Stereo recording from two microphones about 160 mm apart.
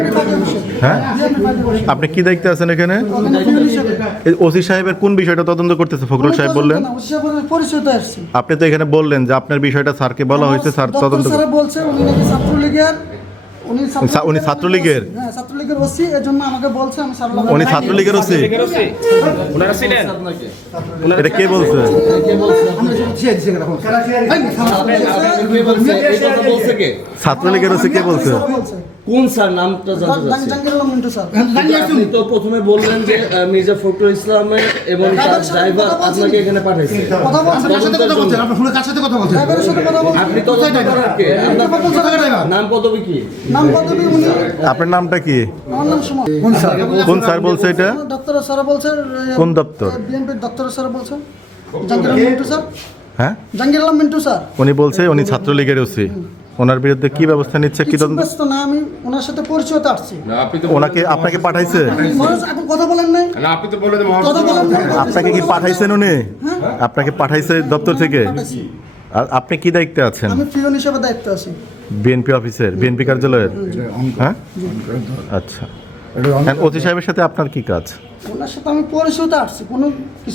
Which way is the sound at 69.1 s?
15° left (ahead or behind).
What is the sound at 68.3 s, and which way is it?
A man's voice, centre (ahead or behind).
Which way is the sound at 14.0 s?
5° left (ahead or behind).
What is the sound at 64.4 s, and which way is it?
A man's voice, 15° left (ahead or behind).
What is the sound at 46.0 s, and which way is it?
Speech, 5° left (ahead or behind).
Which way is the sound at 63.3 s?
90° left.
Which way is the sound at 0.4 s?
10° left (ahead or behind).